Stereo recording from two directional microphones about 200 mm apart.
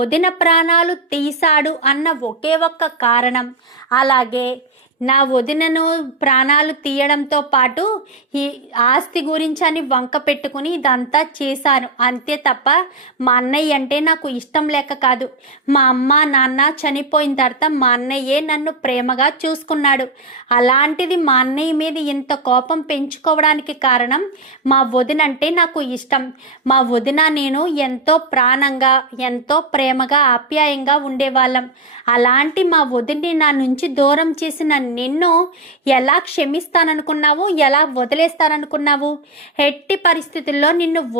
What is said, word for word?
వదిన ప్రాణాలు తీశాడు అన్న ఒకే ఒక్క కారణం, అలాగే నా వదినను ప్రాణాలు తీయడంతో పాటు ఈ ఆస్తి గురించి అని వంక పెట్టుకుని ఇదంతా చేశాను అంతే తప్ప మా అన్నయ్య అంటే నాకు ఇష్టం లేక కాదు. మా అమ్మ నాన్న చనిపోయిన తర్వాత మా అన్నయ్యే నన్ను ప్రేమగా చూసుకున్నాడు. అలాంటిది మా అన్నయ్య మీద ఇంత కోపం పెంచుకోవడానికి కారణం మా వదిన అంటే నాకు ఇష్టం. మా వదిన నేను ఎంతో ప్రాణంగా ఎంతో ప్రేమగా ఆప్యాయంగా ఉండేవాళ్ళం. అలాంటి మా వదిన్ని నా నుంచి దూరం చేసిన నిన్ను ఎలా క్షమిస్తాననుకున్నావు, ఎలా వదిలేస్తాననుకున్నావు? ఎట్టి పరిస్థితుల్లో నిన్ను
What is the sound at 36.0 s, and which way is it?
A woman's voice, 40° left (ahead or behind).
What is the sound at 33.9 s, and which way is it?
A woman's voice, 30° left (ahead or behind).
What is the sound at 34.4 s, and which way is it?
A woman's voice, 45° left (ahead or behind).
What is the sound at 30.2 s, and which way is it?
A woman's voice, 40° left (ahead or behind).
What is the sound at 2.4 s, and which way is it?
A woman's voice, 25° left (ahead or behind).